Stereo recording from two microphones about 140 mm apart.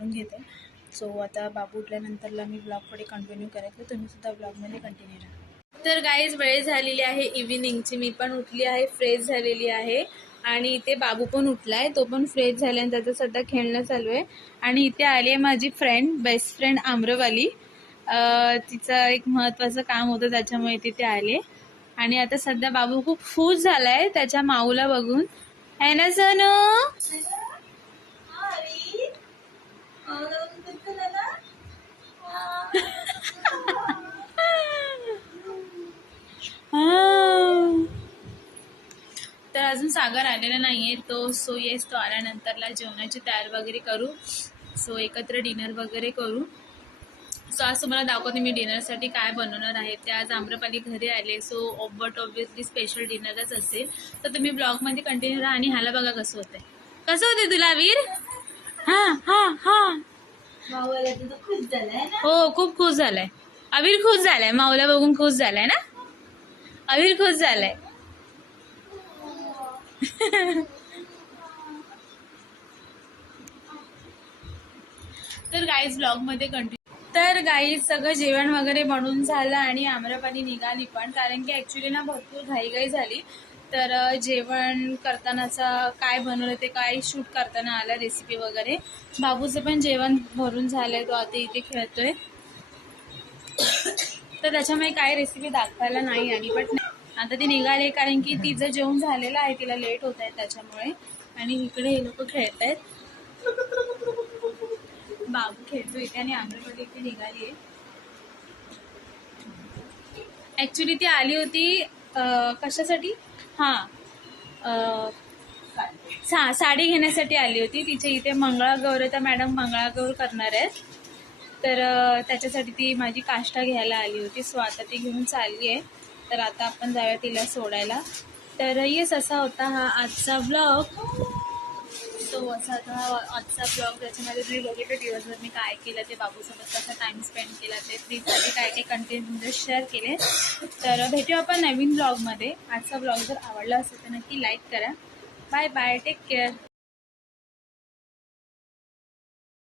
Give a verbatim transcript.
घेते. सो आता बाबू उठल्यानंतरला मी ब्लॉगकडे कंटिन्यू करायचं, तुम्ही सुद्धा ब्लॉगमध्ये कंटिन्यू राहा. तर गाईज वेळ झालेली आहे इव्हिनिंगची, मी पण उठली आहे, फ्रेश झालेली आहे आणि इथे बाबू पण उठला आहे, तो पण फ्रेश झाला आणि त्याचं सध्या खेळणं चालू आहे. आणि इथे आली आहे माझी फ्रेंड, बेस्ट फ्रेंड आम्रवाली. तिचं एक महत्त्वाचं काम होतं त्याच्यामुळे तिथे आले. आणि आता सध्या बाबू खूप खुश झाला आहे त्याच्या माऊला बघून, है ना सनू? तर अजून सागर आलेला नाहीये तो. सो येस, तो आल्यानंतरला जेवणाची तयार वगैरे करू. सो एकत्र डिनर वगैरे करू. सो आज तुम्हाला दाखवते मी डिनरसाठी काय बनवणार आहे ते. आज आम्रपाली घरी आले, सो बट ऑब्विसली स्पेशल डिनरच असेल. तर तुम्ही ब्लॉगमध्ये कंटिन्यू राहा. आणि ह्याला बघा कसं होतंय, कसं होते तुला वीर? हा हा हा खुश झालाय. हो खूप खुश झालाय अवीर, खुश झालाय माऊला बघून, खुश झालाय ना अवीर, खुश झालाय. तर गाईज ब्लॉगमध्ये कंटिन्यू. तर गाईज सगळं जेवण वगैरे बनवून झालं आणि आम्रपाली निघाली पण, कारण की ॲक्च्युली ना भरपूर घाईघाई झाली. तर जेवण करतानाचा काय बनवलं ते काय शूट करताना आलं रेसिपी वगैरे. बाबूचं पण जेवण भरून झालंय, तो आता इथे खेळतोय. तर त्याच्यामुळे काय रेसिपी दाखवायला नाही आली. बट आता ती निघाली कारण की तिचं जेवण झालेलं आहे, तिला लेट होत आहे त्याच्यामुळे. आणि इकडे हे लोक खेळत आहेत, बाबू खेळतो इथे आणि आम्रपाली इथे निघाली आहे. ॲक्च्युली ती आली होती कशासाठी? हां सा साडी घेण्यासाठी आली होती. तिच्या इथे मंगळागौर, तर मॅडम मंगळागौर करणार आहेत, तर त्याच्यासाठी ती माझी काष्टा घ्यायला आली होती. सो आता ती घेऊन चालली आहे. तर आता आपण जाऊया तिला सोडायला. तर येस, असा होता हा आजचा ब्लॉग. सो असा होता आजचा ब्लॉग, त्याच्यामध्ये तुम्ही बघितलं दिवसभर मी काय केलं ते, बाबूसोबत कसा टाईम स्पेंड केला ते, प्लीजसाठी काय काय कंटेंट म्हणजे शेअर केले. तर भेटू आपण नवीन ब्लॉगमध्ये. आजचा ब्लॉग जर आवडला असेल तर नक्की लाईक करा. Bye bye, take care.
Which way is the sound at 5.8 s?
Centre (ahead or behind).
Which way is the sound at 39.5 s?
15° left (ahead or behind).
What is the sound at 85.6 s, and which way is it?
A woman's voice, centre (ahead or behind).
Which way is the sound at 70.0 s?
10° right (ahead or behind).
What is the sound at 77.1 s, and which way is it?
A woman's voice, 5° right (ahead or behind).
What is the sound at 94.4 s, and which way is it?
A woman's voice, centre (ahead or behind).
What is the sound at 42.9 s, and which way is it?
A woman's voice, centre (ahead or behind).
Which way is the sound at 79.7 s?
15° left (ahead or behind).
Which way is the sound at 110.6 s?
Centre (ahead or behind).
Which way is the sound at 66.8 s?
10° right (ahead or behind).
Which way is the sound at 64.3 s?
15° right (ahead or behind).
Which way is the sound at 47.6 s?
5° left (ahead or behind).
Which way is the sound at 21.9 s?
Centre (ahead or behind).